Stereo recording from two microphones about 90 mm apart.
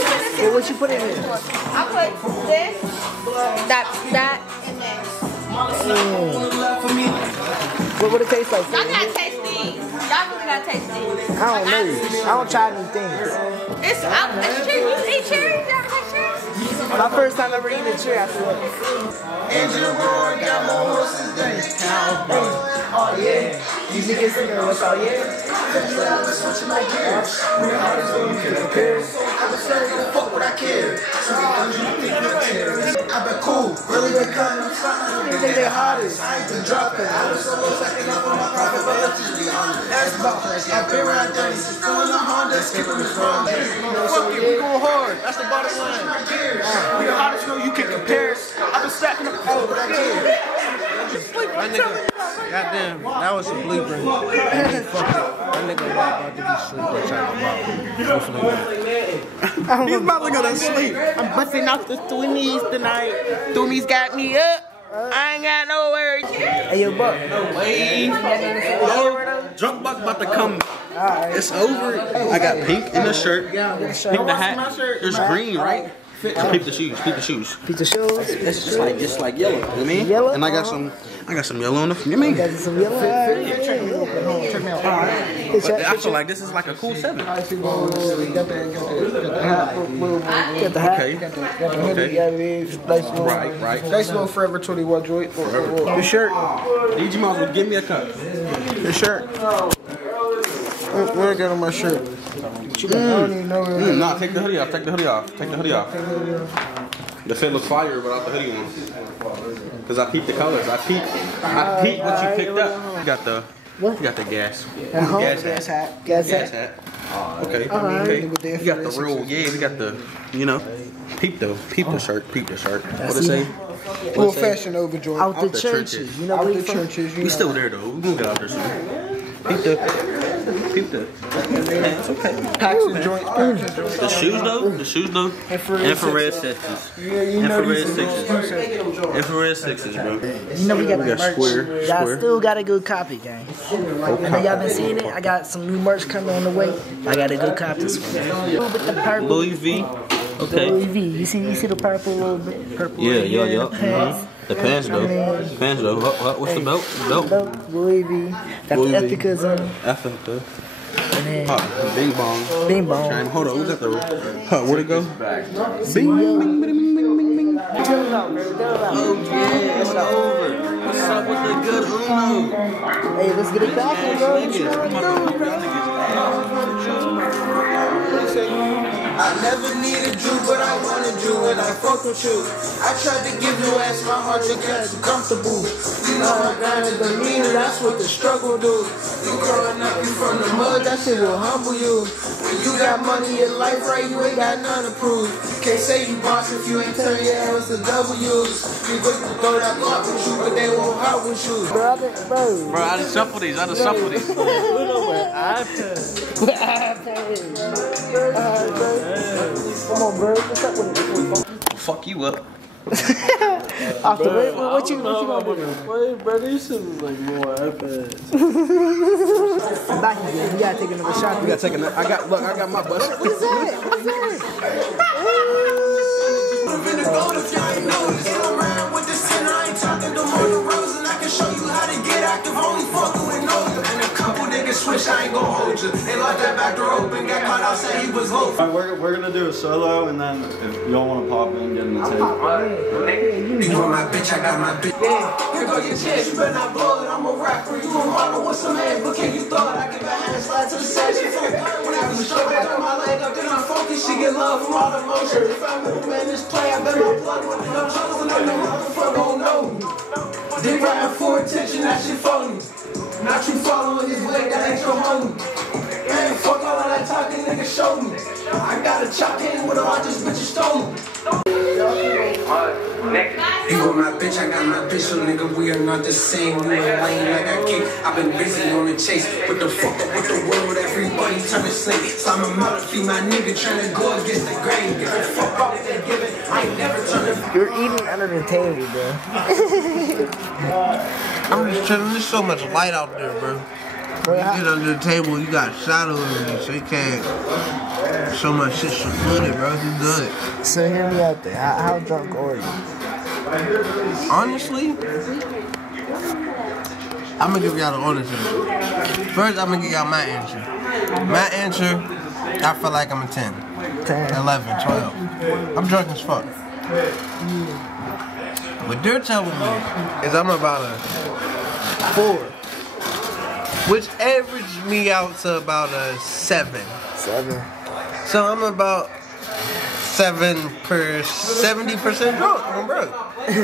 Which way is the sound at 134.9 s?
5° right (ahead or behind).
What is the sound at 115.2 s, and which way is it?
Speech, 40° right (ahead or behind).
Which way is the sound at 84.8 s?
35° right (ahead or behind).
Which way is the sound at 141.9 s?
20° left (ahead or behind).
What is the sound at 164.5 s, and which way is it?
A woman's voice, 5° left (ahead or behind).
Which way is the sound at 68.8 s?
10° left (ahead or behind).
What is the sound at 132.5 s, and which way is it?
Speech, 15° right (ahead or behind).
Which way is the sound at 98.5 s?
5° right (ahead or behind).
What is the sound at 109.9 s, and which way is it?
Speech, 45° right (ahead or behind).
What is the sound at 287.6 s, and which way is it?
Speech, 15° right (ahead or behind).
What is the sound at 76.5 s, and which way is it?
A woman's voice, 15° left (ahead or behind).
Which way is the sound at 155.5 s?
30° left (ahead or behind).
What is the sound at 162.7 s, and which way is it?
Speech, 20° left (ahead or behind).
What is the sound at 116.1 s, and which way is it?
Speech, 50° right (ahead or behind).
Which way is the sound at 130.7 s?
25° right (ahead or behind).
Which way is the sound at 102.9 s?
45° right (ahead or behind).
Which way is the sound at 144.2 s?
5° right (ahead or behind).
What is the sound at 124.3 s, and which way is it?
Speech, 5° left (ahead or behind).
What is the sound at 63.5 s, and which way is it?
A man's voice, centre (ahead or behind).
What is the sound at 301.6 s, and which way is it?
Speech, 30° right (ahead or behind).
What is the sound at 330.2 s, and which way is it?
Speech, centre (ahead or behind).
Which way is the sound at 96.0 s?
20° right (ahead or behind).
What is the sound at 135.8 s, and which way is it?
A man's voice, 15° right (ahead or behind).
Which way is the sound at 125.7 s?
55° right (ahead or behind).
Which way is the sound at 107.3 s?
50° right (ahead or behind).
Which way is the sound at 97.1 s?
60° right (ahead or behind).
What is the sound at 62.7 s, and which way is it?
A man's voice, 20° right (ahead or behind).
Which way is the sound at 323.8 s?
5° right (ahead or behind).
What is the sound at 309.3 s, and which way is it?
Speech, 5° right (ahead or behind).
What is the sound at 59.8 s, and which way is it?
A man's voice, 25° right (ahead or behind).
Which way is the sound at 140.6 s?
5° left (ahead or behind).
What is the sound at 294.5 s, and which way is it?
Speech, 10° left (ahead or behind).